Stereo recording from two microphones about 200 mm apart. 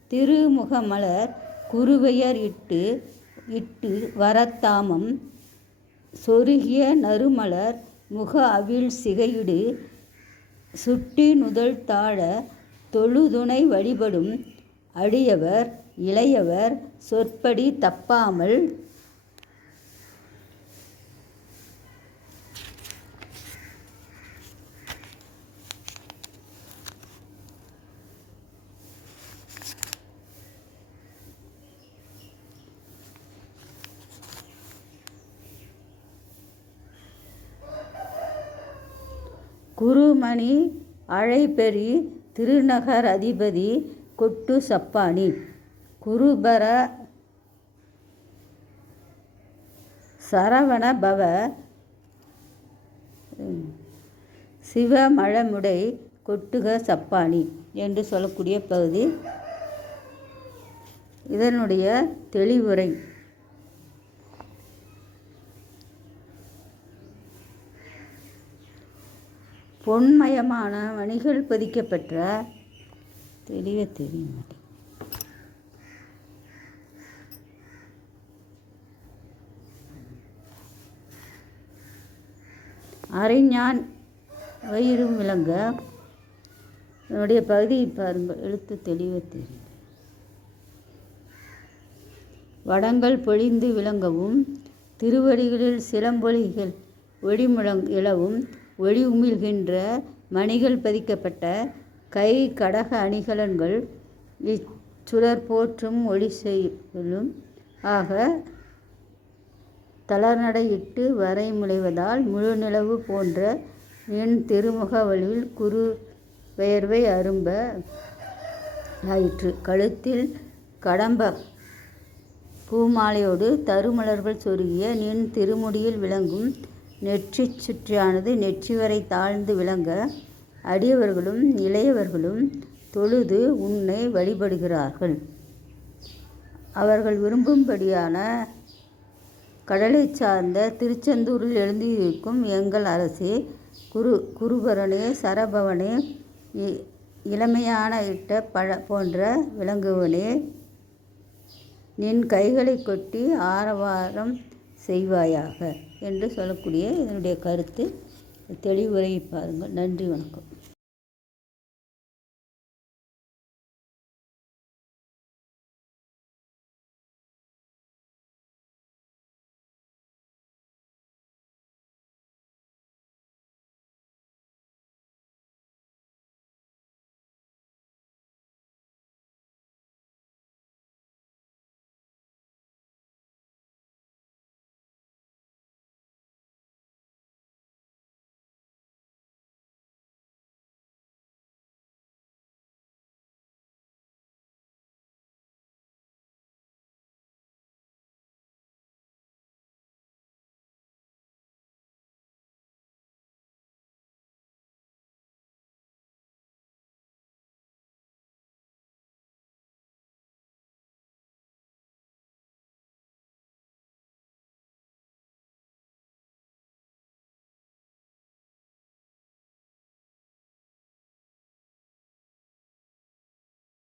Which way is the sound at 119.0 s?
15° left (ahead or behind).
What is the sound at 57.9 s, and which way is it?
Speech, 30° left (ahead or behind).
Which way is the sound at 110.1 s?
10° left (ahead or behind).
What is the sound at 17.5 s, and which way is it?
A woman's voice, 10° left (ahead or behind).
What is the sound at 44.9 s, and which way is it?
A woman's voice, 10° left (ahead or behind).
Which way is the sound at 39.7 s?
10° left (ahead or behind).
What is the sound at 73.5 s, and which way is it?
Speech, 35° left (ahead or behind).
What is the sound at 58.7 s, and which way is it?
A woman's voice, 15° left (ahead or behind).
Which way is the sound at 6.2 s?
35° left (ahead or behind).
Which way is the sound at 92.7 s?
20° left (ahead or behind).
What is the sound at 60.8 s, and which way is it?
Speech, 10° left (ahead or behind).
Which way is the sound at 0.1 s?
35° left (ahead or behind).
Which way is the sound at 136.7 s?
10° left (ahead or behind).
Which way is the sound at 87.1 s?
10° left (ahead or behind).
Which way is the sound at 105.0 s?
10° left (ahead or behind).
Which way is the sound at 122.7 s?
10° left (ahead or behind).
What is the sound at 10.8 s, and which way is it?
Speech, 35° left (ahead or behind).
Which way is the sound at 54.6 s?
15° left (ahead or behind).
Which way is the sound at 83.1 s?
10° left (ahead or behind).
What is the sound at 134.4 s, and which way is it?
A woman's voice, 10° left (ahead or behind).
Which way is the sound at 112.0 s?
10° left (ahead or behind).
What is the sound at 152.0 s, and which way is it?
A woman's voice, 15° left (ahead or behind).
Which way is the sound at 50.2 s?
10° left (ahead or behind).